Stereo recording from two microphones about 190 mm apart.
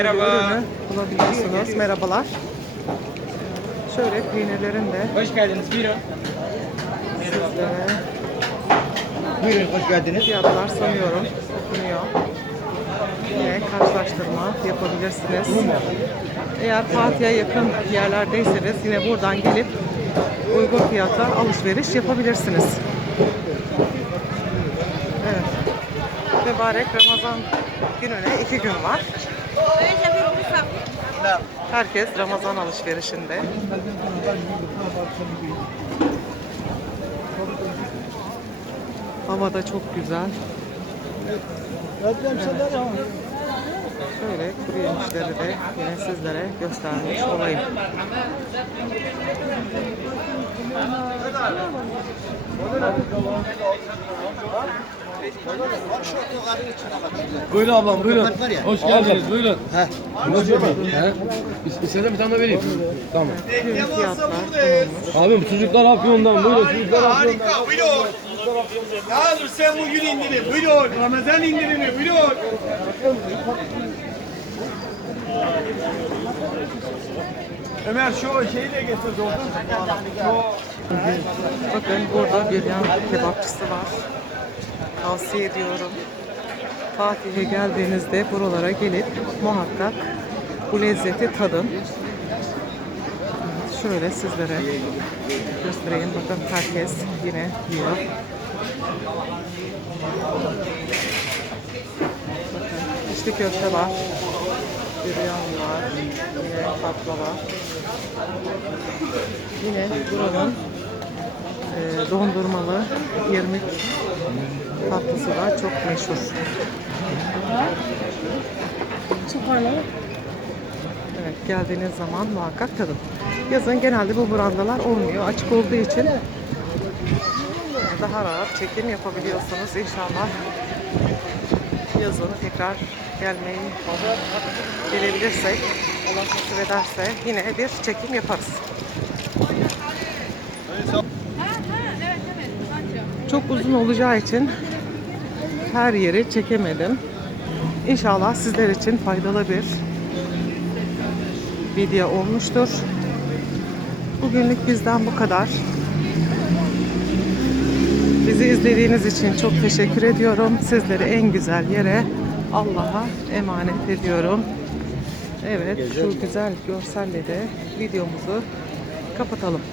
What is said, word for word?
Merhaba. Bulabiliyorsunuz. Merhabalar. Şöyle peynirlerin de. Hoş geldiniz. Buyurun. Sizlere. Buyurun, hoş geldiniz. Fiyatlar sanıyorum okunuyor. Yine karşılaştırma yapabilirsiniz. Eğer Fatih'e yakın yerlerdeyseniz yine buradan gelip uygun fiyata alışveriş yapabilirsiniz. Evet. Mübarek Ramazan gününe iki gün var. Herkes Ramazan alışverişinde. Hava da çok güzel. Evet. Şöyle kuru yemişleri de yine sizlere göstermiş olayım. Buyurun ablam, buyurun. Hoş geldiniz, buyurun. He. He. İstediğim bir tane vereyim. Tamam. Fiyatlar. Abim çocuklar Afyon'dan, buyurun. Çocuklar Afyon'dan. Harika, buyurun. Ya dur sen bugün indirin, buyurun. Ramazan indirini, buyurun. Ömer şu şeyi de getir oldu. Bakın burada bir yan kebapçısı var. Tavsiye ediyorum. Fatih'e geldiğinizde buralara gelip muhakkak bu lezzeti tadın. Şöyle sizlere göstereyim. Bakın herkes yine yiyor. Bakın içli köfte var. Büryan var. Yine baklava. Yine buranın e, dondurmalı irmik tatlısı var. Çok meşhur. Evet, geldiğiniz zaman muhakkak tadın. Yazın genelde bu brandalar olmuyor. Açık olduğu için daha rahat çekim yapabiliyorsunuz. İnşallah yazın tekrar gelmeyi gelebilirsek, Allah nasip ederse yine bir çekim yaparız. Çok uzun olacağı için her yeri çekemedim. İnşallah sizler için faydalı bir video olmuştur. Bugünlük bizden bu kadar. Bizi izlediğiniz için çok teşekkür ediyorum. Sizleri en güzel yere Allah'a emanet ediyorum. Evet, şu güzel görselle de videomuzu kapatalım.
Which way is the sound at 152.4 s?
20° left (ahead or behind).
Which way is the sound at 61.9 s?
50° right (ahead or behind).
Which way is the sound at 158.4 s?
5° left (ahead or behind).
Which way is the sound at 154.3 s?
15° left (ahead or behind).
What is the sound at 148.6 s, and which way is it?
Speech, 15° left (ahead or behind).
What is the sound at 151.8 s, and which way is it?
Speech, 10° left (ahead or behind).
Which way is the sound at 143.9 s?
10° left (ahead or behind).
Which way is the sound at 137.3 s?
15° left (ahead or behind).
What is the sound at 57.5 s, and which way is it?
A man's voice, 10° right (ahead or behind).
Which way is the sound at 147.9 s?
15° left (ahead or behind).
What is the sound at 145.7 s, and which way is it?
Speech, 10° left (ahead or behind).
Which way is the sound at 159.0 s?
20° left (ahead or behind).